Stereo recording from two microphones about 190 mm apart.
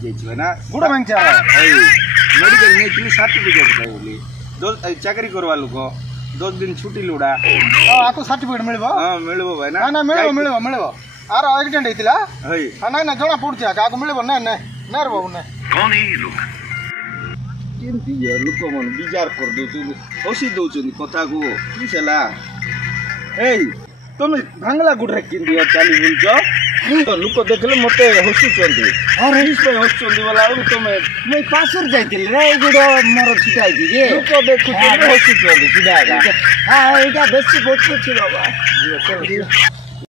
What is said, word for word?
गुड़ मांगचा मेडिकल नहीं सर्टिफिकेट चाहिए दो चाकरी करवा लोक दस दिन छुट्टी लुड़ा आपको सर्टिफिकेट मिलबो हां मिलबो भाई ना ना मिलबो मिलबो मिलबो आरो एक्सीडेंट हेतिला हई ना ना जणा पड़छ काको मिलबो ना ना ना रे बाबू ना कोन ही लोक केमती ये लोक मन विचार कर दो तू हसी दउछन कथा को किसला ए तुम भांगला गुडरे किंदी चाली बोलछो तो लोक देखले मते हसु चंदी अरे इस पे हसु चंदी वाला तुम मैं पासर जाइतिल रे गुडो मोर छिटाई दी रे लोक देखु हसु चंदी सीधा हां एटा बेसी बहुत कुछ बाबा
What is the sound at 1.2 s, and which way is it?
Speech, 55° left (ahead or behind).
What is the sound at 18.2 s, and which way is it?
A man's voice, 5° right (ahead or behind).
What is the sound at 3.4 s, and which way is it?
Speech, 55° left (ahead or behind).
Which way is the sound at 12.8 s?
Centre (ahead or behind).